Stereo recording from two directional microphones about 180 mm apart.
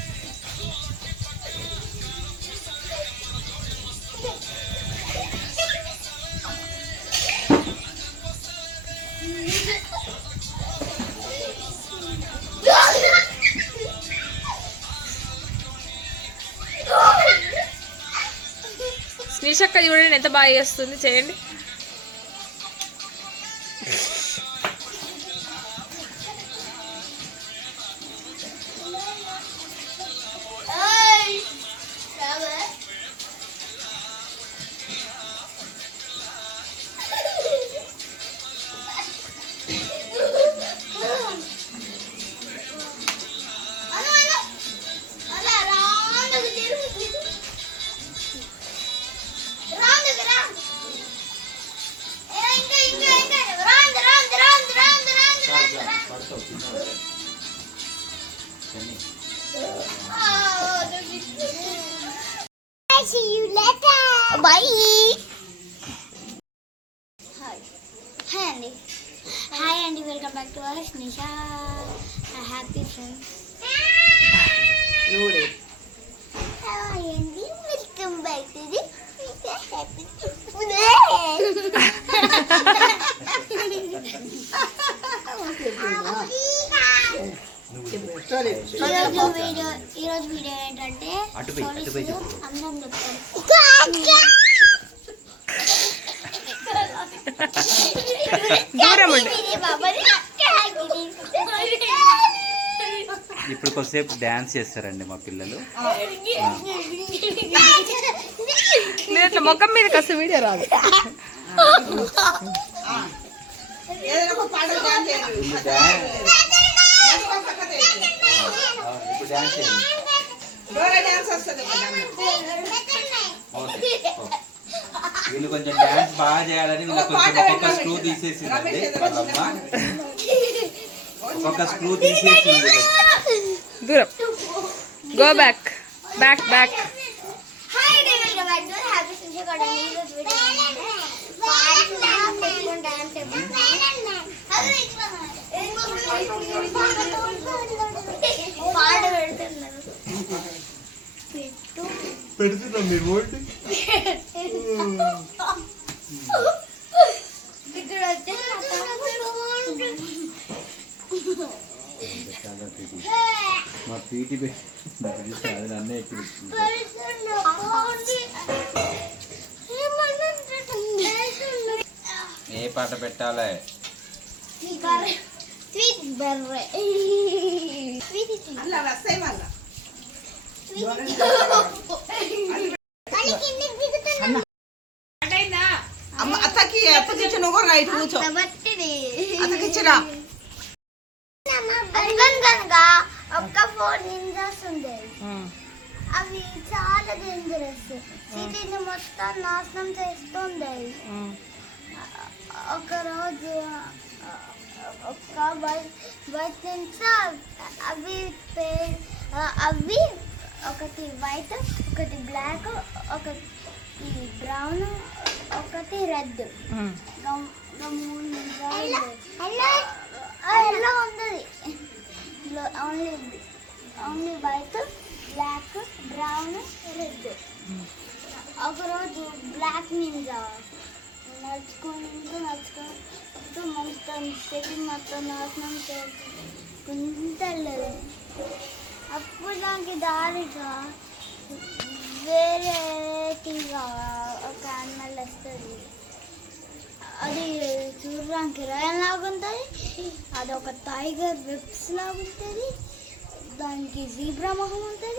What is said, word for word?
శ్రీశక్క చూడండి ఎంత బాగా చేస్తుంది, చేయండి. See you later. Bye. Hi. Hi Andy. Hi Andy. Welcome back to us, Nisha. A happy friends. Noted. Hi Andy. Welcome back to the Nisha happy ఈరోజు video ఏంటంటే అందరం ఇప్పుడు కొద్దిసేపు డాన్స్ చేస్తారండి మా పిల్లలు. ఇట్లా ముఖం మీద కాస్త వీడియో రాదు. ఇప్పుడు డాన్స్ చేయండి. వీళ్ళు కొంచెం డాన్స్ బాగా చేయాలని వీళ్ళు కొంచెం ఒక్కొక్క స్క్రూ తీసేసిందండి. ఒక్కొక్క స్క్రూ తీసేసింది. దూరం గో బ్యాక్ బ్యాక్ బ్యాక్. పెడుతున్నాం మీరు ఓల్డ్ ఇక్కడ వచ్చే మా పీటీ అది అన్నీ ఎక్కువ ఏ పాట పెట్టాలి? అత్తకి అత్తకిచ్చి నువ్వు రైట్ కూర్చో. అత్తకిచ్చిరా ఒక్క ఫోర్ నింజాస్ ఉండేవి. అవి చాలా డేంజరస్. సిటీని మొత్తం నాశనం చేస్తుండేవి. ఒక రోజు ఒక బస్ నుంచి అవి అవి ఒకటి వైట్, ఒకటి బ్లాక్, ఒకటి బ్రౌన్, ఒకటి రెడ్. ఎలా ఉంది? Only only white, black, brown, red. ఒకరోజు బ్లాక్ నింజా నడుచుకుంటూ నడుచుకుంటూ మొత్తం సిటీ మొత్తం నాశనం చేసుకుంటలేదు. అప్పుడు దానికి దారిగా వేరేటిగా ఒక యానిమల్ వస్తుంది. అది చూడడానికి రాయల్ లాగా ఉంటుంది. అది ఒక టైగర్ విప్స్ లాగా ఉంటుంది. దానికి జీబ్రా మొహం ఉంటుంది.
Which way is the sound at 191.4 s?
25° left (ahead or behind).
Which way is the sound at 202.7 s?
10° left (ahead or behind).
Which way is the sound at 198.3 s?
10° left (ahead or behind).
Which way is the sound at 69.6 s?
Centre (ahead or behind).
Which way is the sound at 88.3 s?
10° right (ahead or behind).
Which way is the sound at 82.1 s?
Centre (ahead or behind).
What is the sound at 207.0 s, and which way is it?
A child's voice, 5° left (ahead or behind).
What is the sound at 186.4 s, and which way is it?
A woman's voice, 25° left (ahead or behind).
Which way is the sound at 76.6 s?
15° left (ahead or behind).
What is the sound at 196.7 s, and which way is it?
Music, 10° left (ahead or behind).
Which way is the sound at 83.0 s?
10° right (ahead or behind).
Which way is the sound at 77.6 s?
5° left (ahead or behind).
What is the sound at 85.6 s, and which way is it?
A child's voice, 5° left (ahead or behind).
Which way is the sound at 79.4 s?
10° left (ahead or behind).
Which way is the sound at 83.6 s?
5° left (ahead or behind).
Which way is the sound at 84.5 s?
10° right (ahead or behind).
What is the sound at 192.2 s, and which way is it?
A child's voice, 5° left (ahead or behind).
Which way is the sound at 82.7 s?
10° left (ahead or behind).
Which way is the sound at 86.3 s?
15° left (ahead or behind).